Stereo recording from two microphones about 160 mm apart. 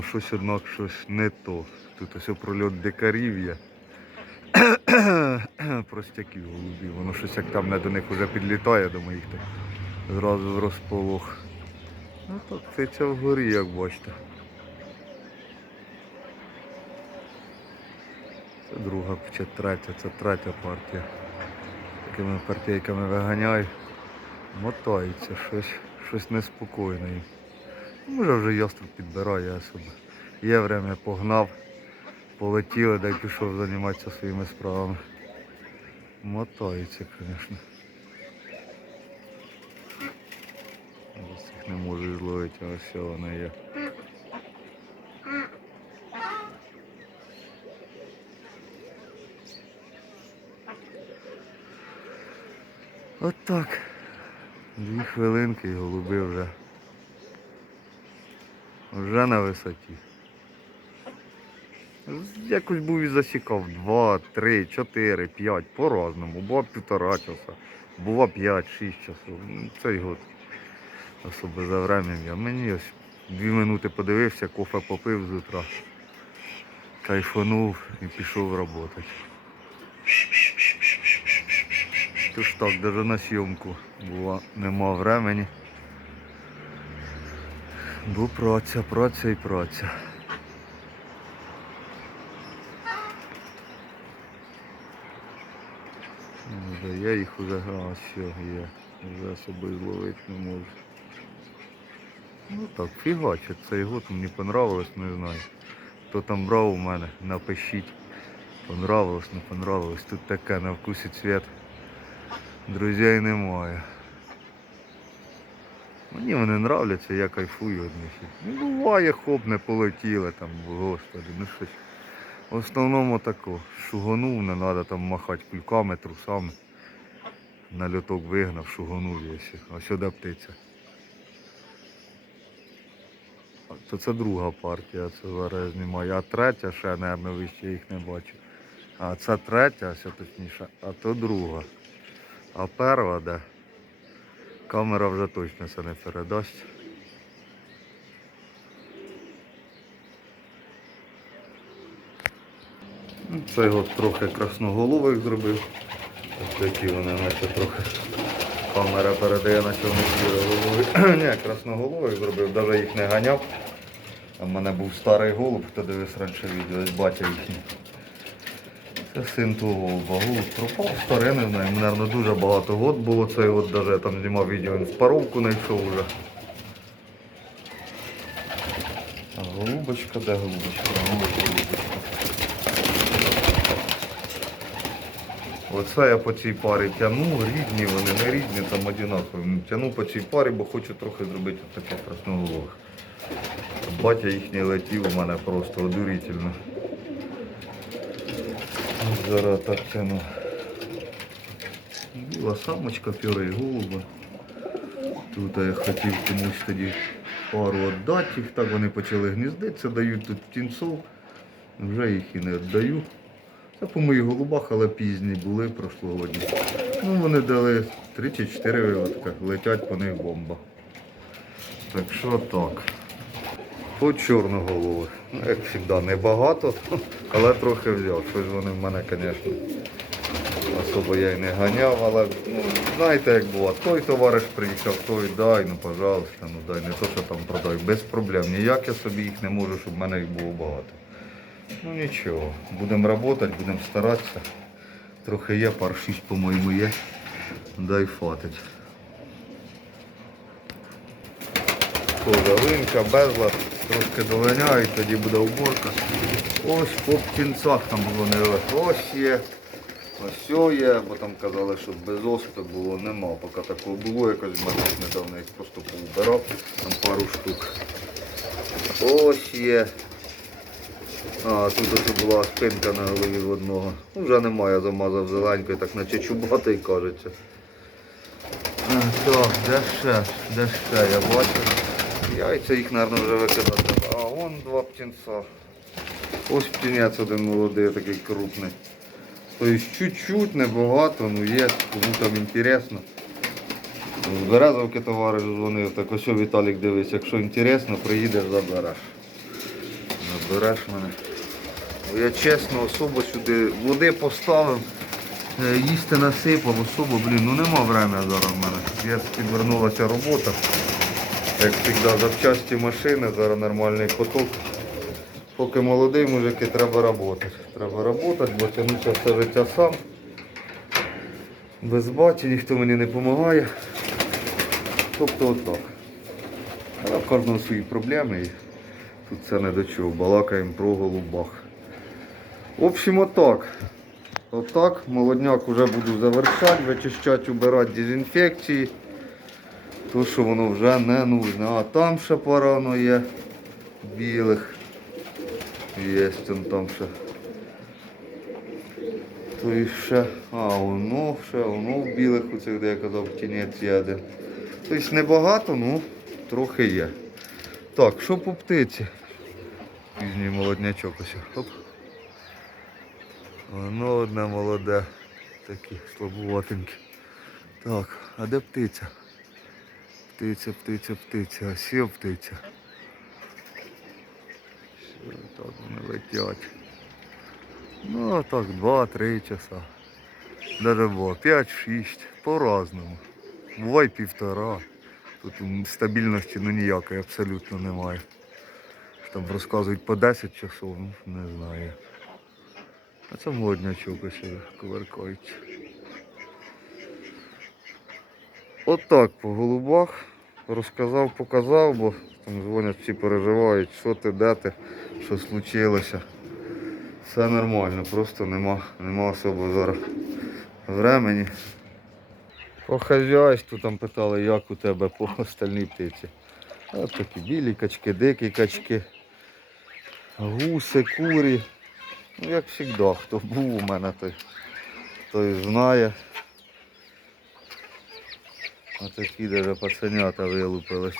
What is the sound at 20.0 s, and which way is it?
Speech, 5° right (ahead or behind).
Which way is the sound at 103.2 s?
10° right (ahead or behind).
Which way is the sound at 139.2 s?
5° right (ahead or behind).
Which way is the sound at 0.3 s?
Centre (ahead or behind).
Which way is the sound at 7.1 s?
10° right (ahead or behind).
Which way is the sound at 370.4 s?
Centre (ahead or behind).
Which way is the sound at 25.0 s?
10° right (ahead or behind).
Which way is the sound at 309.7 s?
5° right (ahead or behind).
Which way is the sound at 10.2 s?
15° left (ahead or behind).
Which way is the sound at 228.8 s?
5° left (ahead or behind).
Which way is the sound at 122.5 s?
15° right (ahead or behind).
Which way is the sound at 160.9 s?
5° right (ahead or behind).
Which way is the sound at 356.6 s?
5° right (ahead or behind).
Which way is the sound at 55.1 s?
10° right (ahead or behind).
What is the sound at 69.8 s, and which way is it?
Speech, 10° right (ahead or behind).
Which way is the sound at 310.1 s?
5° left (ahead or behind).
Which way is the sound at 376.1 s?
5° right (ahead or behind).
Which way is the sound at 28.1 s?
10° right (ahead or behind).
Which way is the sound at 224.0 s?
15° right (ahead or behind).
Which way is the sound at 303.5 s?
10° right (ahead or behind).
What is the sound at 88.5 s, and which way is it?
Speech, 15° right (ahead or behind).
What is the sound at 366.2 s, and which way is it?
Speech, 15° left (ahead or behind).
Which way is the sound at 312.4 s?
Centre (ahead or behind).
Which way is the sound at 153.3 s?
5° right (ahead or behind).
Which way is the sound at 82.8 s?
10° right (ahead or behind).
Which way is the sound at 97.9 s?
10° right (ahead or behind).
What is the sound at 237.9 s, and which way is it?
Speech, 5° right (ahead or behind).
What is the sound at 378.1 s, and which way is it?
Speech, 5° right (ahead or behind).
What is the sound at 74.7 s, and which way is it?
Speech, 10° left (ahead or behind).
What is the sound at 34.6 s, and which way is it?
Speech, 5° left (ahead or behind).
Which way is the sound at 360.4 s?
5° left (ahead or behind).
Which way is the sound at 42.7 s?
10° right (ahead or behind).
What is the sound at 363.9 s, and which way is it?
Speech, centre (ahead or behind).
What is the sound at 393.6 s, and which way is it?
Speech, 10° left (ahead or behind).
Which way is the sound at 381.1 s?
15° left (ahead or behind).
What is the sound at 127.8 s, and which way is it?
Speech, 5° right (ahead or behind).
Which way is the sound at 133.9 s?
10° right (ahead or behind).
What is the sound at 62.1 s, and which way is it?
Speech, 5° right (ahead or behind).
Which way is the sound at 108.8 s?
5° right (ahead or behind).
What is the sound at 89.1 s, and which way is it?
Speech, 10° right (ahead or behind).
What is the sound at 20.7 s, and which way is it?
Speech, 15° left (ahead or behind).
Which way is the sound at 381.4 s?
10° right (ahead or behind).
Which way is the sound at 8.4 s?
10° right (ahead or behind).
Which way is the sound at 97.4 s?
5° left (ahead or behind).